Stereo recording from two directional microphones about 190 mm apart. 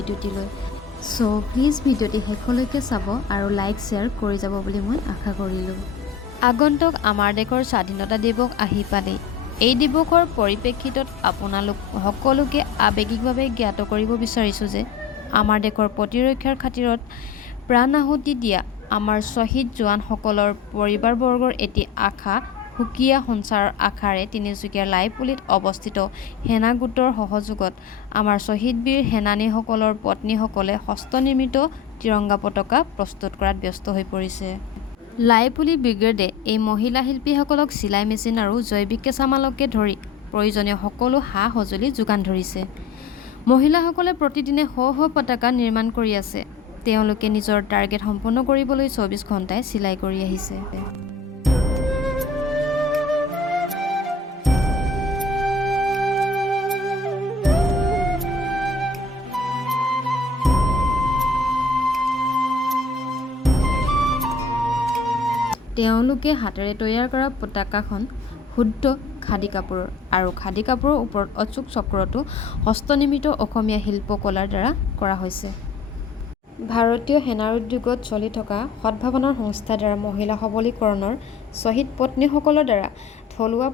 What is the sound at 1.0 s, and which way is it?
A woman's voice, 20° left (ahead or behind).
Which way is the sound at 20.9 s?
40° left (ahead or behind).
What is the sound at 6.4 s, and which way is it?
A woman's voice, 50° left (ahead or behind).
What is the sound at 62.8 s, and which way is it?
Music, centre (ahead or behind).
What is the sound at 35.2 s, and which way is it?
A woman's voice, 55° left (ahead or behind).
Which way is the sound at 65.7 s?
25° left (ahead or behind).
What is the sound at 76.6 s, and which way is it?
A woman's voice, 25° left (ahead or behind).